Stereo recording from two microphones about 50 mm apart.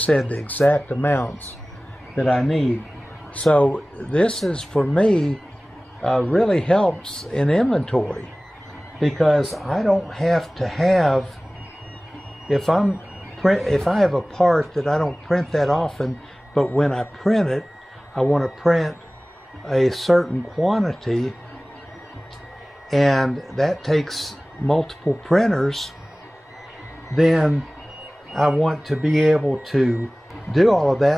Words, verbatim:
said the exact amounts that I need. So this is, for me, uh, really helps in inventory, because I don't have to have, if I'm print, if I have a part that I don't print that often, but when I print it, I want to print a certain quantity, and that takes multiple printers, then I want to be able to do all of that.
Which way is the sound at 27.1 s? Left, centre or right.
Centre.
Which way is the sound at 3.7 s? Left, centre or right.
Left.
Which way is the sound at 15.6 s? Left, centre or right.
Centre.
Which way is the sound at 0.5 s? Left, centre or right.
Left.